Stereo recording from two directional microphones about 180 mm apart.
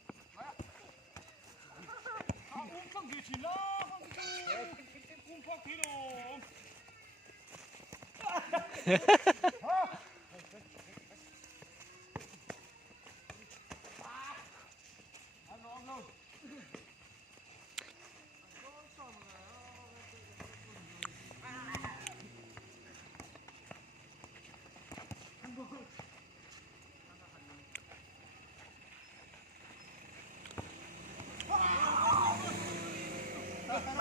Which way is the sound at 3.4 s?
35° left (ahead or behind).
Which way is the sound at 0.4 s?
5° left (ahead or behind).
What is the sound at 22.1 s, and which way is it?
Music, 5° left (ahead or behind).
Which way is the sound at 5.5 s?
45° left (ahead or behind).